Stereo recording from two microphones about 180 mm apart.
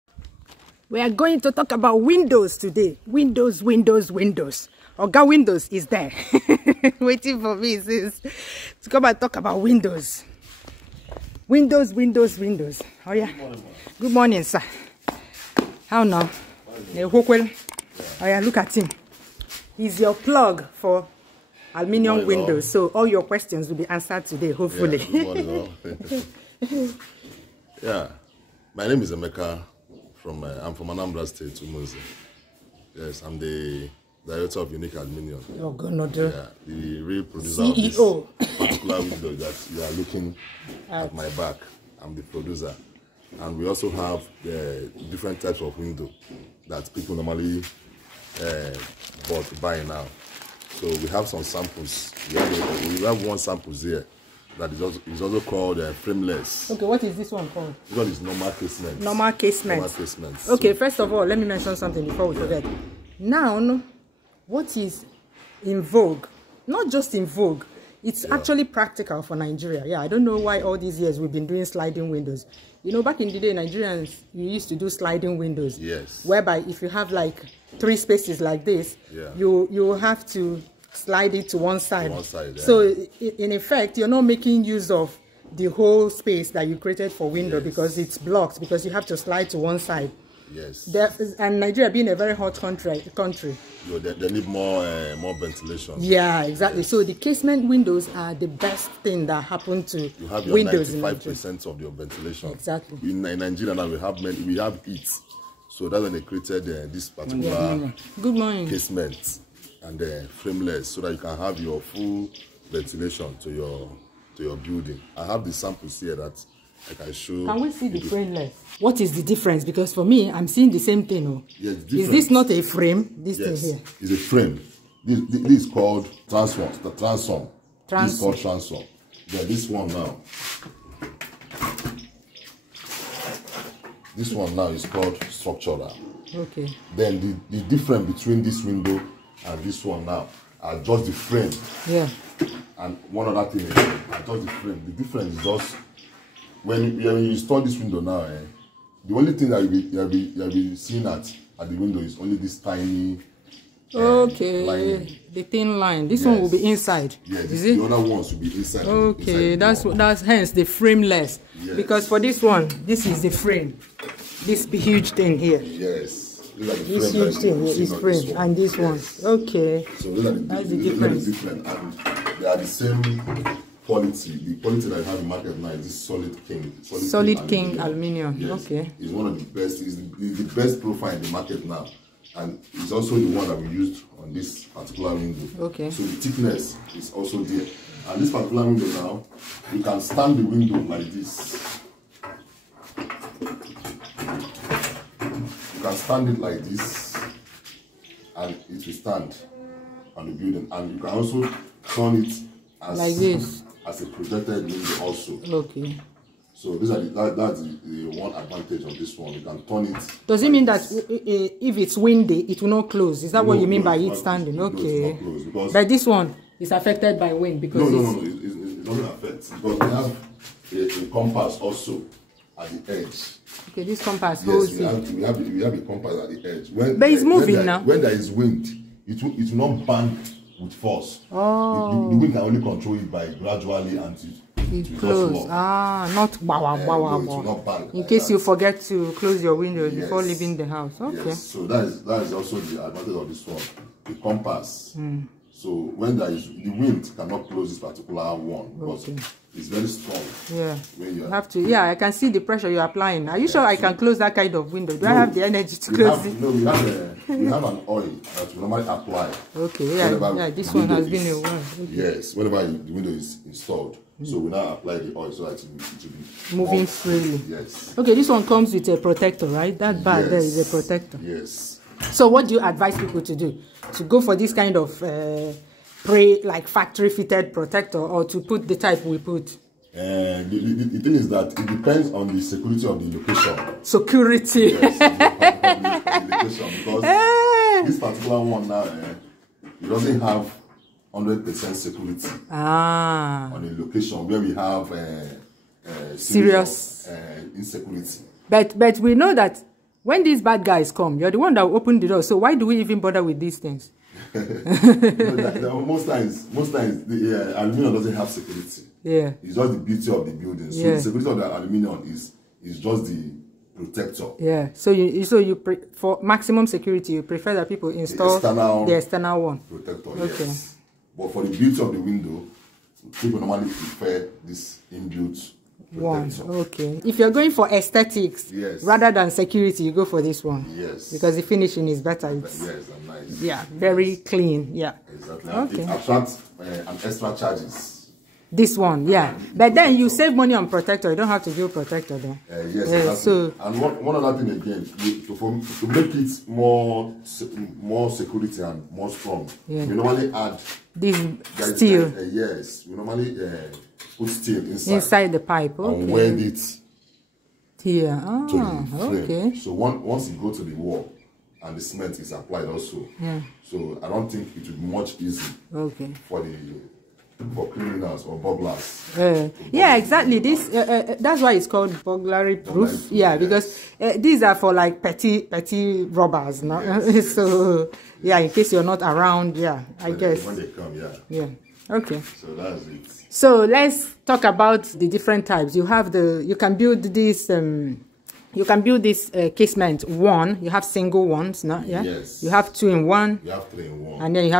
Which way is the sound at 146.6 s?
20° right (ahead or behind).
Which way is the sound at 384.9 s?
15° left (ahead or behind).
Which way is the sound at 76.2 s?
20° right (ahead or behind).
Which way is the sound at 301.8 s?
10° right (ahead or behind).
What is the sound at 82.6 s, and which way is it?
Speech, 20° right (ahead or behind).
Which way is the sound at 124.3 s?
55° right (ahead or behind).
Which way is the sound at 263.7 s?
45° right (ahead or behind).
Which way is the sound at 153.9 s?
25° right (ahead or behind).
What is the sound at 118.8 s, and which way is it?
A woman's voice, 35° right (ahead or behind).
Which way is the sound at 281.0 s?
30° right (ahead or behind).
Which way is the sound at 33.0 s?
Centre (ahead or behind).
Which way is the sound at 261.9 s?
60° right (ahead or behind).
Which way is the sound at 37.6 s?
25° right (ahead or behind).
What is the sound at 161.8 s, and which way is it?
Speech, centre (ahead or behind).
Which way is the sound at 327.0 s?
25° right (ahead or behind).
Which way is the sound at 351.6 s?
15° right (ahead or behind).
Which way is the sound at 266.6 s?
20° right (ahead or behind).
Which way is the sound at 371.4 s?
25° right (ahead or behind).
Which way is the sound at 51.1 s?
15° left (ahead or behind).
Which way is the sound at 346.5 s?
15° right (ahead or behind).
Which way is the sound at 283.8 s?
15° right (ahead or behind).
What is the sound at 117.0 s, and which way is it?
Speech, centre (ahead or behind).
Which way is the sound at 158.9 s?
75° left (ahead or behind).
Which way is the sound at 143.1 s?
15° right (ahead or behind).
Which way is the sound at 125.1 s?
20° right (ahead or behind).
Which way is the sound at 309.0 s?
10° right (ahead or behind).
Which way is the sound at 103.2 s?
5° left (ahead or behind).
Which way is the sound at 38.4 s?
25° right (ahead or behind).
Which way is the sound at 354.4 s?
10° right (ahead or behind).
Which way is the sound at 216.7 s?
55° left (ahead or behind).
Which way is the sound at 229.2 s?
45° right (ahead or behind).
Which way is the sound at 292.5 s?
10° right (ahead or behind).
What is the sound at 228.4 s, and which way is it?
Speech, 65° right (ahead or behind).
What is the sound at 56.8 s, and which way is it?
Speech, 25° right (ahead or behind).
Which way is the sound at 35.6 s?
25° right (ahead or behind).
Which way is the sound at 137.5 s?
25° right (ahead or behind).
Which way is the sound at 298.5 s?
10° right (ahead or behind).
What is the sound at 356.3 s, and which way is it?
A man's voice, 40° right (ahead or behind).